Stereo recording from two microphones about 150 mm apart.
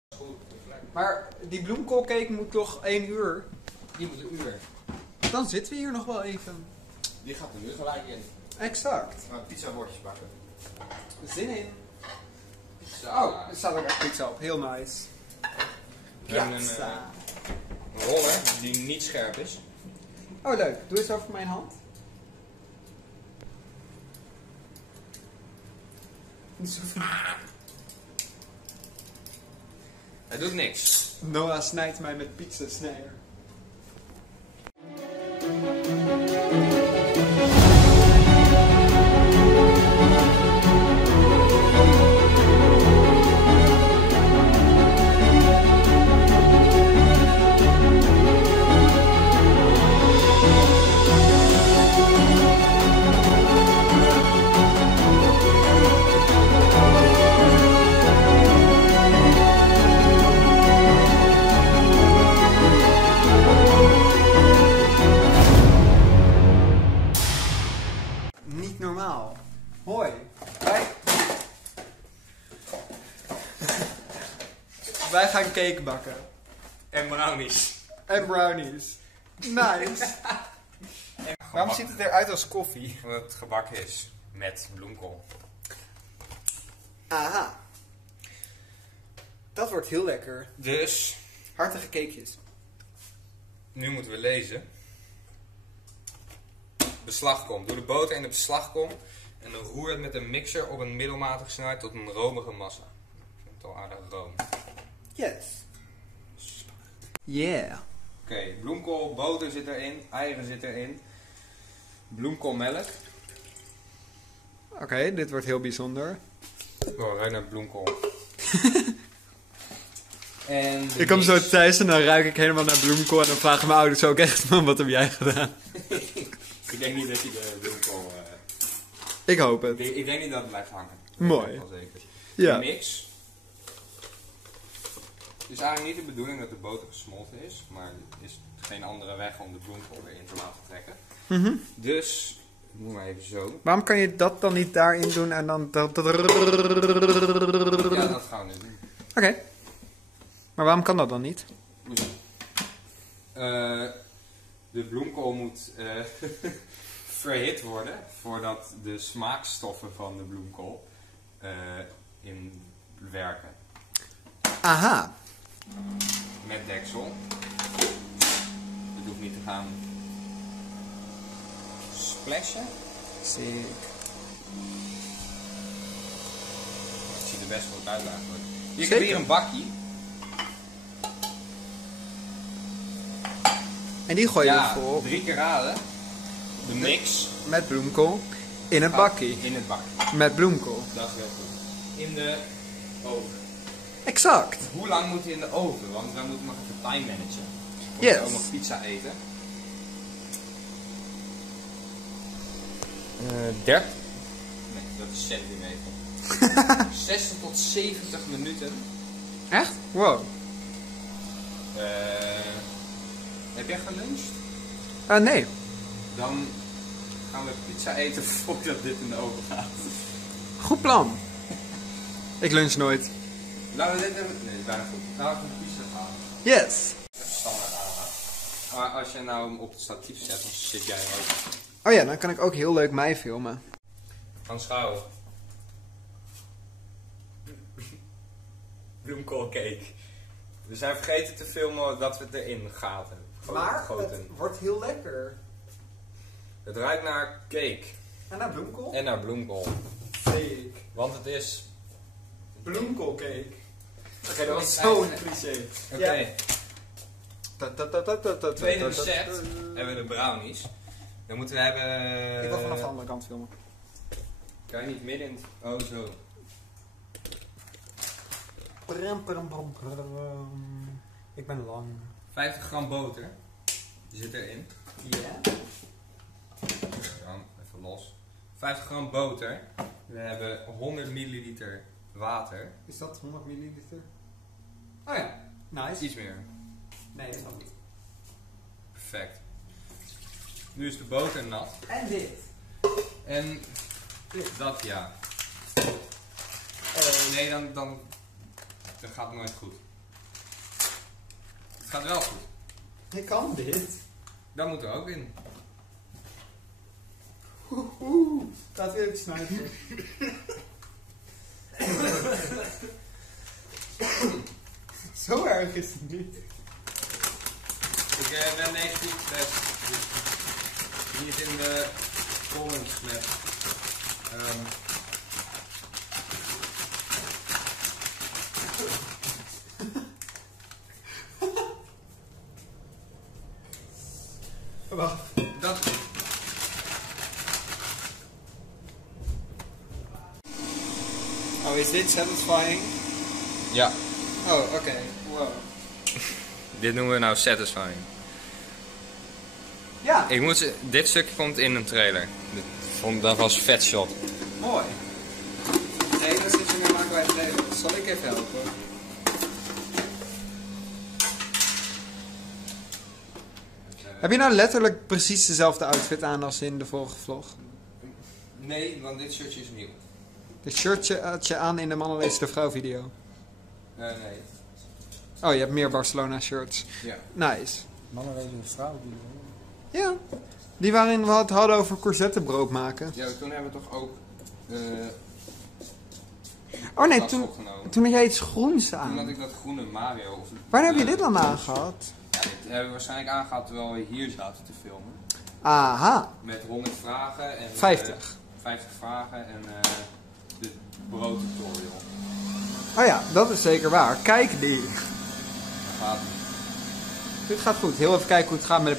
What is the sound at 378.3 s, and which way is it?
Speech, 30° right (ahead or behind).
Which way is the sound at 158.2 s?
25° left (ahead or behind).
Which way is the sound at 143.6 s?
10° left (ahead or behind).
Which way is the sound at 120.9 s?
Centre (ahead or behind).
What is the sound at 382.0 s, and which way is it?
Speech, 20° left (ahead or behind).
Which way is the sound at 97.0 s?
25° left (ahead or behind).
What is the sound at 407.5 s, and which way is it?
A man's voice, centre (ahead or behind).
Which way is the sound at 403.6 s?
5° left (ahead or behind).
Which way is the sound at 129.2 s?
5° left (ahead or behind).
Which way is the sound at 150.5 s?
5° left (ahead or behind).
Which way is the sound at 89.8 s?
15° right (ahead or behind).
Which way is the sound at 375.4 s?
Centre (ahead or behind).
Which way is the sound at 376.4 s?
5° left (ahead or behind).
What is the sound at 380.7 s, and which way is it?
Speech, 5° left (ahead or behind).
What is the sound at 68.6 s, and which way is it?
Speech, centre (ahead or behind).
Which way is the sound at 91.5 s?
5° right (ahead or behind).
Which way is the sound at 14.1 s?
Centre (ahead or behind).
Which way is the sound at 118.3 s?
5° left (ahead or behind).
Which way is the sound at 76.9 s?
15° left (ahead or behind).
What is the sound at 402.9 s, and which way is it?
Speech, 20° left (ahead or behind).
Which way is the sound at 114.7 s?
Centre (ahead or behind).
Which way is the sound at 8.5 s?
Centre (ahead or behind).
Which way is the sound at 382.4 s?
5° left (ahead or behind).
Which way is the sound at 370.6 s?
Centre (ahead or behind).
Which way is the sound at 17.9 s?
85° left.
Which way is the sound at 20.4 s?
10° left (ahead or behind).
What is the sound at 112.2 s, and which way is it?
Speech, 25° right (ahead or behind).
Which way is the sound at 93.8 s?
30° left (ahead or behind).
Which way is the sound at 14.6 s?
15° right (ahead or behind).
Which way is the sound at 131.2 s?
5° left (ahead or behind).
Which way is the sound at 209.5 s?
5° left (ahead or behind).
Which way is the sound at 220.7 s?
10° left (ahead or behind).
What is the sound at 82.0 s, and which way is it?
Speech, 10° right (ahead or behind).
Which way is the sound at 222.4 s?
Centre (ahead or behind).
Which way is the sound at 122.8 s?
Centre (ahead or behind).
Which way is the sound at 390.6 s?
10° left (ahead or behind).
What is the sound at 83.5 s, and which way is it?
Speech, 20° left (ahead or behind).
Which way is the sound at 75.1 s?
5° right (ahead or behind).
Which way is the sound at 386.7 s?
15° left (ahead or behind).